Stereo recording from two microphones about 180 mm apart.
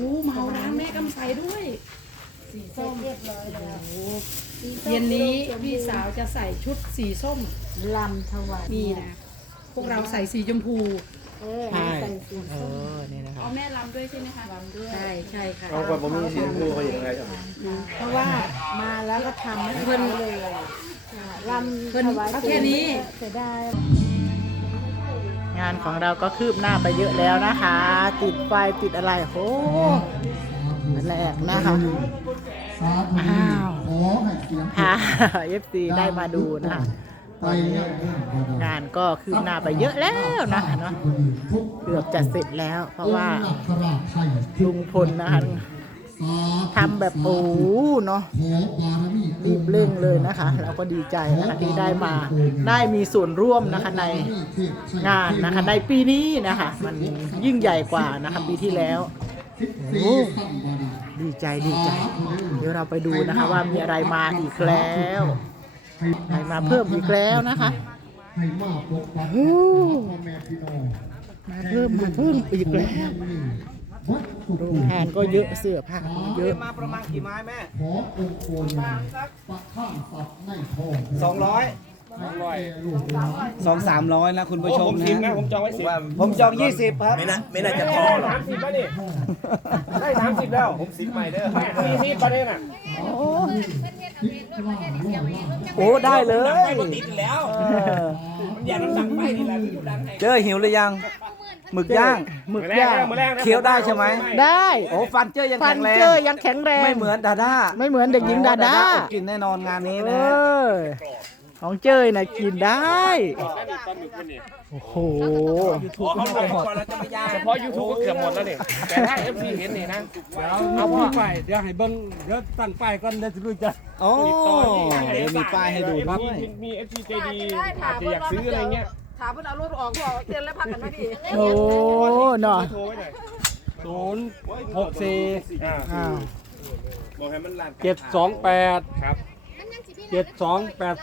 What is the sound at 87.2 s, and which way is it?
Speech, 15° left (ahead or behind).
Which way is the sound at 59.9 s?
65° left (ahead or behind).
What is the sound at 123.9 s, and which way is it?
Speech, 45° left (ahead or behind).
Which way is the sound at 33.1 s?
5° right (ahead or behind).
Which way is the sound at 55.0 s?
10° right (ahead or behind).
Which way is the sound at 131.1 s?
30° left (ahead or behind).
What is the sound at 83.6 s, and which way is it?
Speech, 65° left (ahead or behind).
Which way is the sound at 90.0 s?
25° left (ahead or behind).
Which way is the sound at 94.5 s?
60° right (ahead or behind).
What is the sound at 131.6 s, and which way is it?
Speech, 25° right (ahead or behind).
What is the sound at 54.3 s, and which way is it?
Speech, 65° left (ahead or behind).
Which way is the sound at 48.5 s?
65° left (ahead or behind).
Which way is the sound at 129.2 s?
Centre (ahead or behind).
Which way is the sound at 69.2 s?
50° right (ahead or behind).